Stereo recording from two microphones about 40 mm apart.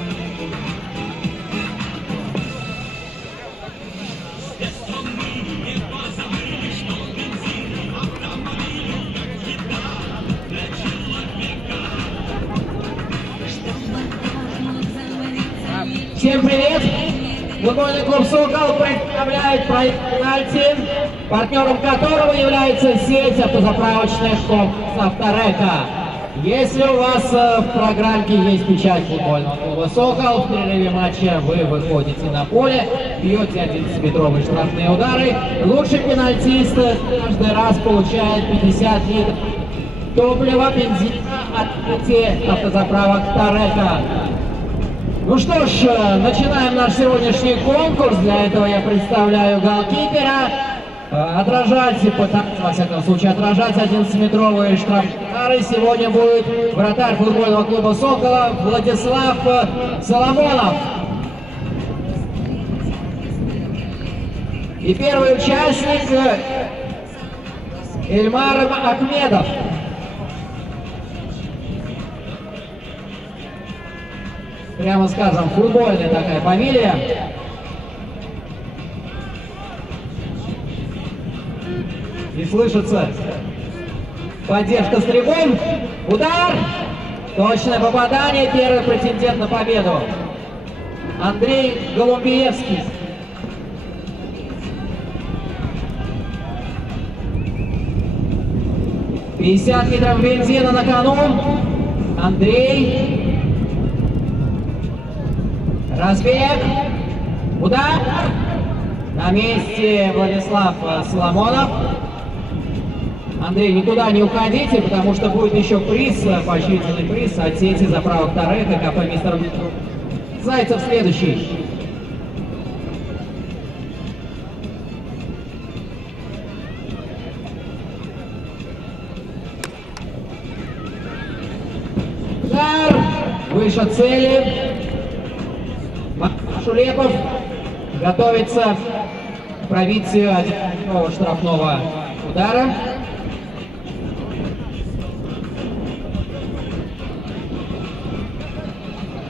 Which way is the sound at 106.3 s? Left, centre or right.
Right.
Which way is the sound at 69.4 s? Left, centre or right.
Centre.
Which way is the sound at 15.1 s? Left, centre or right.
Right.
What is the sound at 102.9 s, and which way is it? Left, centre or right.
Music, centre.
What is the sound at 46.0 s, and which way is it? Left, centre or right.
Speech, centre.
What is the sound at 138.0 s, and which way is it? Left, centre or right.
A man's voice, right.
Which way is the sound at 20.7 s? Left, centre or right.
Centre.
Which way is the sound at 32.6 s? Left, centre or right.
Right.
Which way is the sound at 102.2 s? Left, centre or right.
Right.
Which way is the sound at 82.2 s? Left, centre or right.
Right.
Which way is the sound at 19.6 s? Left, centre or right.
Centre.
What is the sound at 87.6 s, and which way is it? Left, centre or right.
Music, centre.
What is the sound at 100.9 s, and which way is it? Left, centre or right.
Speech, centre.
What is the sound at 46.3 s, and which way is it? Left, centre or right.
A man's voice, right.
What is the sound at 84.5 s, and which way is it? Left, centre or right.
A man's voice, right.